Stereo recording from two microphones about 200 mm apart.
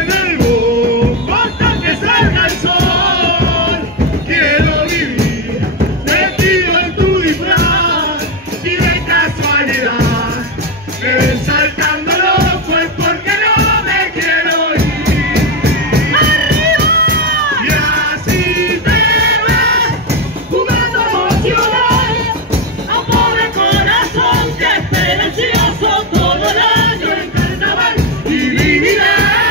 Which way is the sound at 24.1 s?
35° right (ahead or behind).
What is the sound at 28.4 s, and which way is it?
Music, 60° right (ahead or behind).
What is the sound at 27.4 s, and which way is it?
Music, 50° right (ahead or behind).